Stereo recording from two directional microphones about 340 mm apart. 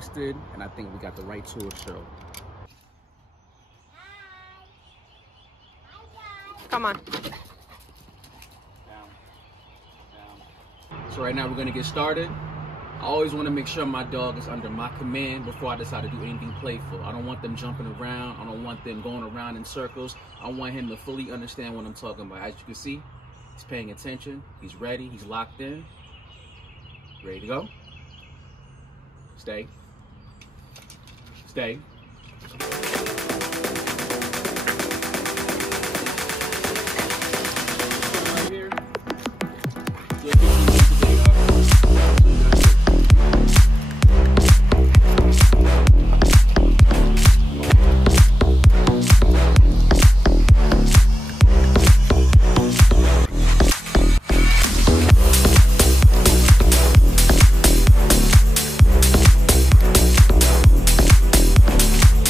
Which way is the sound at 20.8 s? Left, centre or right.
Right.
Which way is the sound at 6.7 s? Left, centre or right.
Centre.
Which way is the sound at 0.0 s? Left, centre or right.
Centre.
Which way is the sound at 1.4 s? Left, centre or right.
Centre.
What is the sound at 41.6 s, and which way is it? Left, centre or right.
Music, centre.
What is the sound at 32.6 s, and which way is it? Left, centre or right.
Music, centre.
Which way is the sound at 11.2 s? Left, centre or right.
Right.